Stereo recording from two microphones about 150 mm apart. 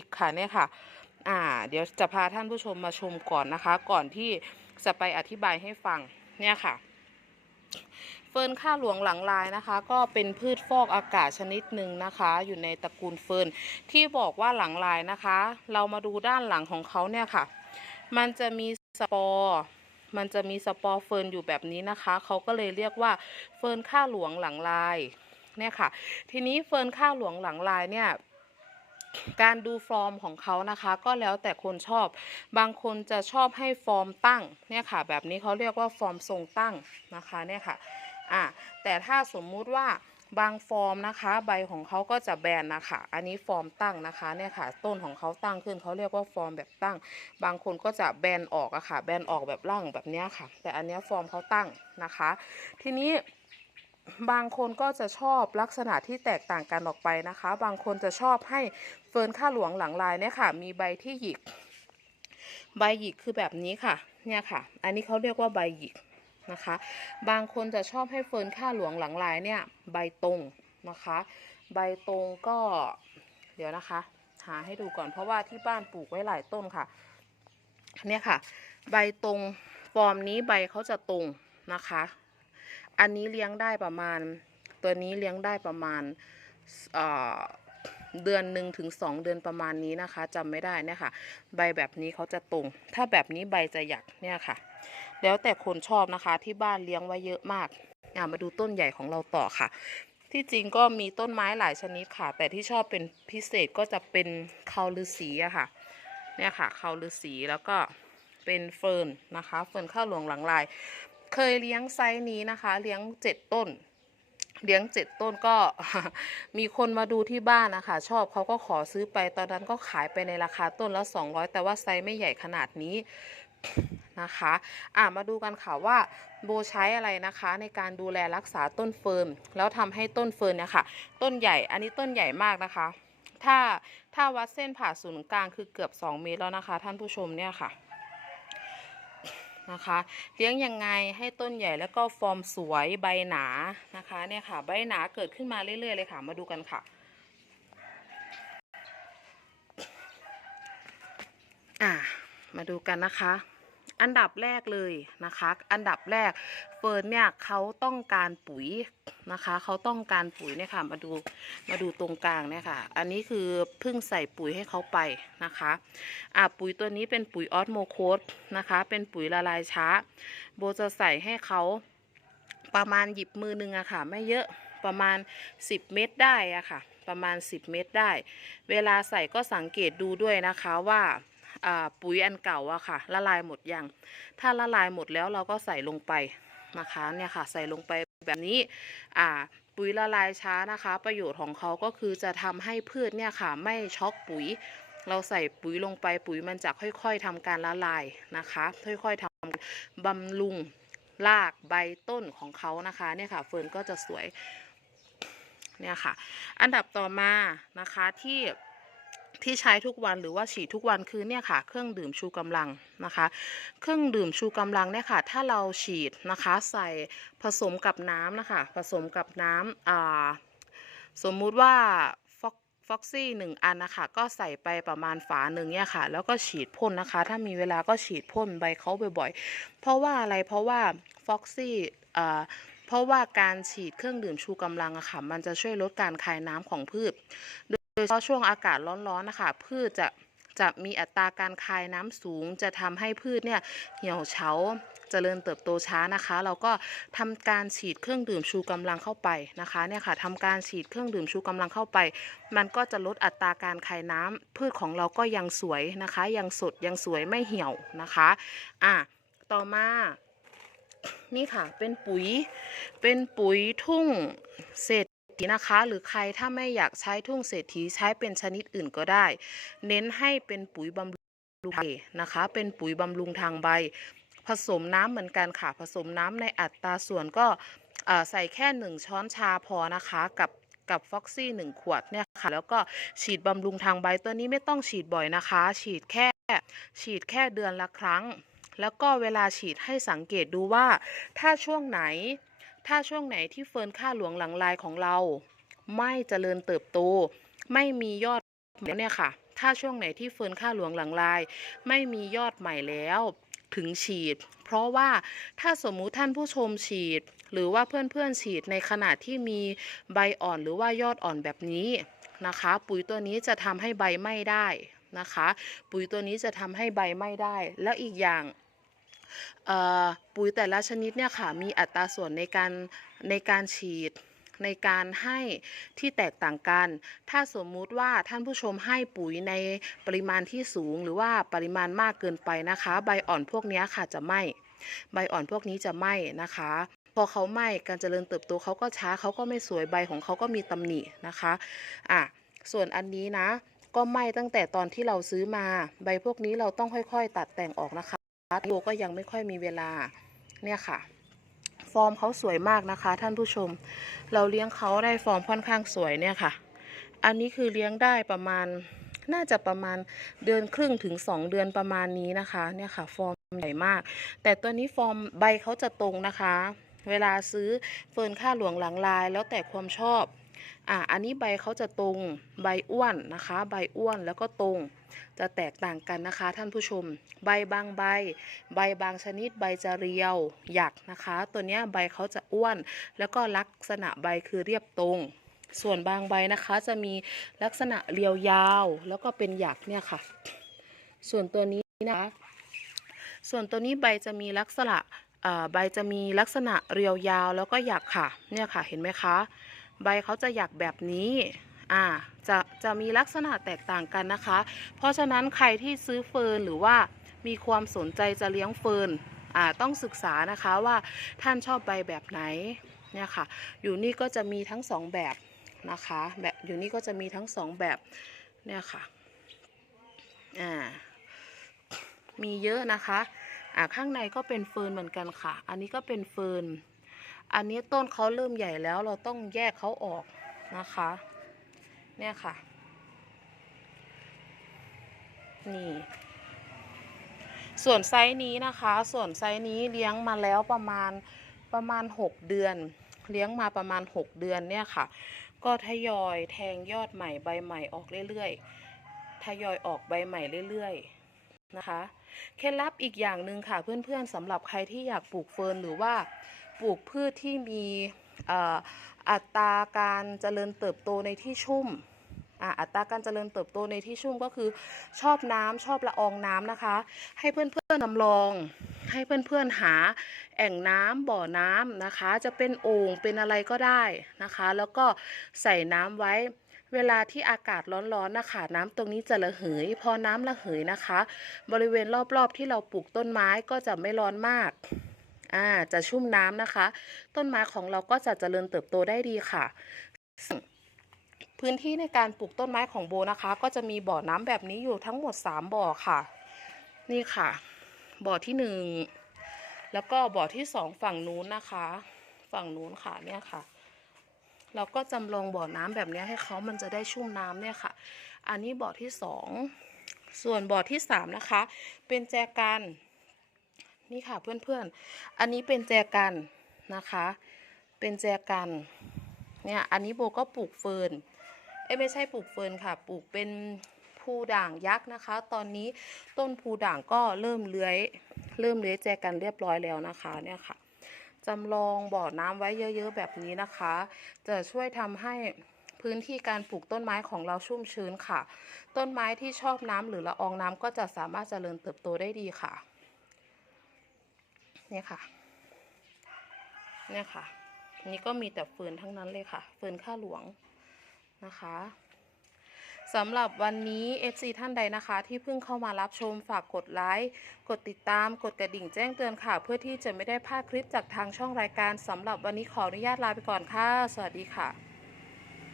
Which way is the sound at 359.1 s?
15° right (ahead or behind).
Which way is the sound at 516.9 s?
15° right (ahead or behind).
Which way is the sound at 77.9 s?
Centre (ahead or behind).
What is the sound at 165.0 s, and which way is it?
A woman's voice, centre (ahead or behind).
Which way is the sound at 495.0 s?
15° right (ahead or behind).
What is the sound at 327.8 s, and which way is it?
Speech, 5° right (ahead or behind).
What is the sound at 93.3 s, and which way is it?
A woman's voice, 5° left (ahead or behind).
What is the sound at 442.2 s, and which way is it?
A woman's voice, 5° right (ahead or behind).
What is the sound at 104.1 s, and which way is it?
A woman's voice, 15° right (ahead or behind).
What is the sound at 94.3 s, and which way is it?
Speech, centre (ahead or behind).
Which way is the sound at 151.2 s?
30° right (ahead or behind).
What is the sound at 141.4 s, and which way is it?
A woman's voice, 10° right (ahead or behind).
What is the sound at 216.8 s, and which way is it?
A woman's voice, 15° left (ahead or behind).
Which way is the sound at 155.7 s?
5° right (ahead or behind).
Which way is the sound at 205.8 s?
Centre (ahead or behind).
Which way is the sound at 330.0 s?
5° right (ahead or behind).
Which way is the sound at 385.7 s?
40° right (ahead or behind).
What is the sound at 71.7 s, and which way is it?
Speech, 25° left (ahead or behind).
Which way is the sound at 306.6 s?
Centre (ahead or behind).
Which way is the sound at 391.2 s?
75° right (ahead or behind).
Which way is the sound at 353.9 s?
25° right (ahead or behind).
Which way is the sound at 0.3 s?
15° right (ahead or behind).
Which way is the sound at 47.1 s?
Centre (ahead or behind).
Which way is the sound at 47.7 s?
Centre (ahead or behind).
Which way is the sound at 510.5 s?
10° left (ahead or behind).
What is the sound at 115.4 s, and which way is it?
Speech, 10° right (ahead or behind).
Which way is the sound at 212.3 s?
5° right (ahead or behind).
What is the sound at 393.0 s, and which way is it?
A woman's voice, 15° right (ahead or behind).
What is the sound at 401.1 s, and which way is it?
A woman's voice, 15° right (ahead or behind).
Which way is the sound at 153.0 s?
15° left (ahead or behind).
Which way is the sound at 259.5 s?
25° left (ahead or behind).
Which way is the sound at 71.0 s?
70° left (ahead or behind).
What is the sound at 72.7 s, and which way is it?
Speech, 10° left (ahead or behind).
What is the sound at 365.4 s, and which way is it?
A woman's voice, 15° right (ahead or behind).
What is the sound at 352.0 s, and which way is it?
Speech, 20° right (ahead or behind).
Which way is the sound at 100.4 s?
15° left (ahead or behind).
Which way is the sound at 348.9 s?
10° left (ahead or behind).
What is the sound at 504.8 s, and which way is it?
A woman's voice, 5° left (ahead or behind).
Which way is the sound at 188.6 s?
5° right (ahead or behind).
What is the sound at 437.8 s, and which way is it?
A woman's voice, 5° right (ahead or behind).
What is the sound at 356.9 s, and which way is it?
A woman's voice, 15° right (ahead or behind).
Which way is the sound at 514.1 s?
5° right (ahead or behind).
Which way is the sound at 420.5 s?
Centre (ahead or behind).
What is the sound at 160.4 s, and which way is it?
A woman's voice, centre (ahead or behind).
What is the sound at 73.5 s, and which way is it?
Speech, 5° right (ahead or behind).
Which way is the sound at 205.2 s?
5° right (ahead or behind).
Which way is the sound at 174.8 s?
Centre (ahead or behind).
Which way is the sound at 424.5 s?
Centre (ahead or behind).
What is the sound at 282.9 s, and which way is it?
A man's voice, 10° right (ahead or behind).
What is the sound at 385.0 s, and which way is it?
Speech, 30° right (ahead or behind).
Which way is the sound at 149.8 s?
Centre (ahead or behind).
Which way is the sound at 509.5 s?
Centre (ahead or behind).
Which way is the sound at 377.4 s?
10° right (ahead or behind).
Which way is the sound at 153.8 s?
40° left (ahead or behind).